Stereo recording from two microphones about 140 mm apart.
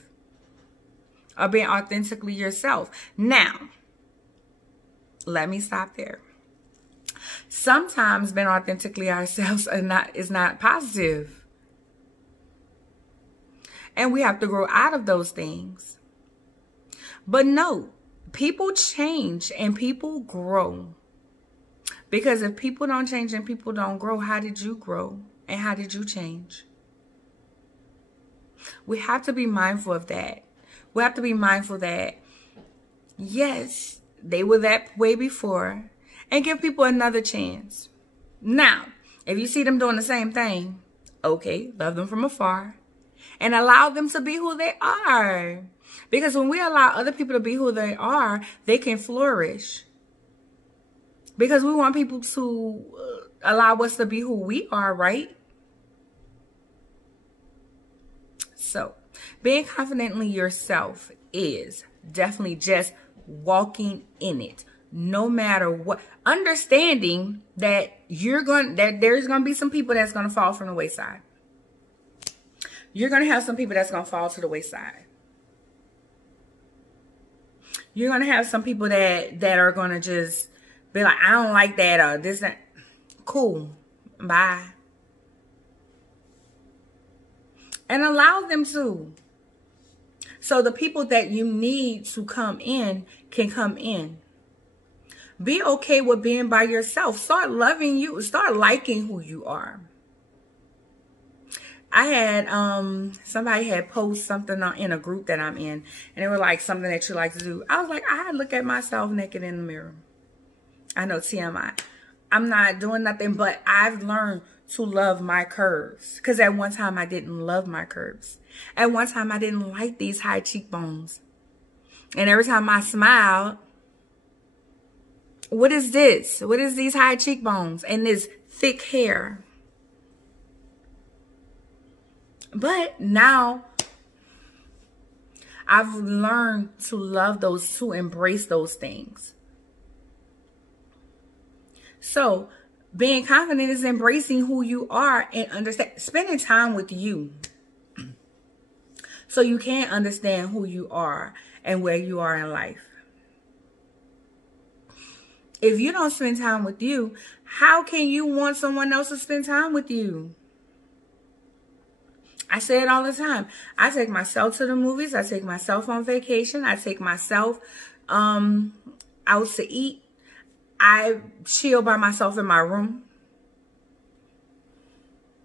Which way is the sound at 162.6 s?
10° right (ahead or behind).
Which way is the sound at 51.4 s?
10° right (ahead or behind).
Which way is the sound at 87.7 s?
10° right (ahead or behind).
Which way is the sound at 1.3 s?
5° right (ahead or behind).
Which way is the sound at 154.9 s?
10° right (ahead or behind).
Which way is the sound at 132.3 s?
10° right (ahead or behind).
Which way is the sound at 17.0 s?
5° right (ahead or behind).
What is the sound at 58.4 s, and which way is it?
Speech, 5° right (ahead or behind).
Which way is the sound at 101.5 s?
15° right (ahead or behind).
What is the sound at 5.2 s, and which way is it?
Speech, 5° right (ahead or behind).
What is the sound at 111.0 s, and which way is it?
Speech, 10° right (ahead or behind).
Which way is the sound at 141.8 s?
10° right (ahead or behind).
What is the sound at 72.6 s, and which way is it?
A woman's voice, 10° right (ahead or behind).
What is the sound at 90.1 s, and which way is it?
Speech, 10° right (ahead or behind).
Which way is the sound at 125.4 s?
10° right (ahead or behind).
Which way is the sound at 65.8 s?
10° right (ahead or behind).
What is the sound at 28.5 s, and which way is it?
A woman's voice, 10° right (ahead or behind).